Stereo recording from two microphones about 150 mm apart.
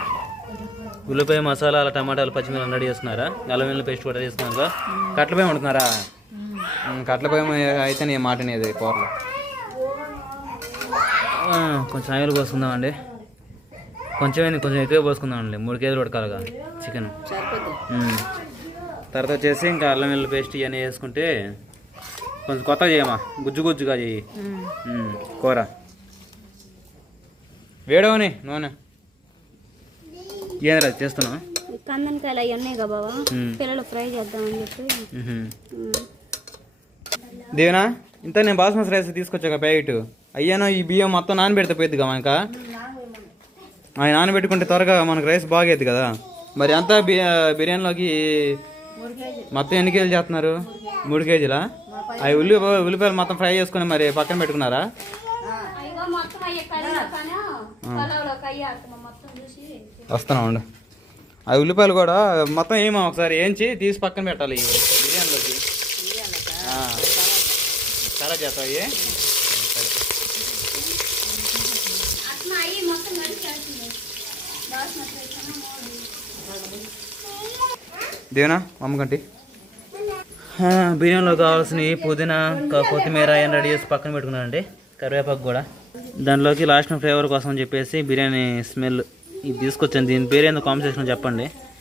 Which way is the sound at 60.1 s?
20° left (ahead or behind).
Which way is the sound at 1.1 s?
Centre (ahead or behind).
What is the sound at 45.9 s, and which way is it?
A man's voice, 15° left (ahead or behind).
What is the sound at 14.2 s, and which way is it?
Speech, 10° right (ahead or behind).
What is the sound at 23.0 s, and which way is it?
Speech, 10° right (ahead or behind).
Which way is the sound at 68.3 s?
Centre (ahead or behind).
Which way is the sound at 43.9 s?
10° left (ahead or behind).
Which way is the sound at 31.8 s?
50° right (ahead or behind).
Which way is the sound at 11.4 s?
10° right (ahead or behind).